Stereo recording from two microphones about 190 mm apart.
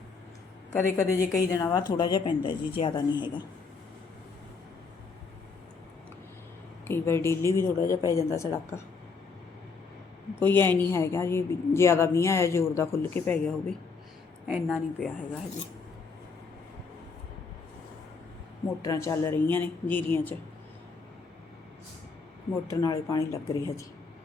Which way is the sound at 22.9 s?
20° left (ahead or behind).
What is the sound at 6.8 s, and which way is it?
A woman's voice, 10° left (ahead or behind).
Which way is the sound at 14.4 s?
10° right (ahead or behind).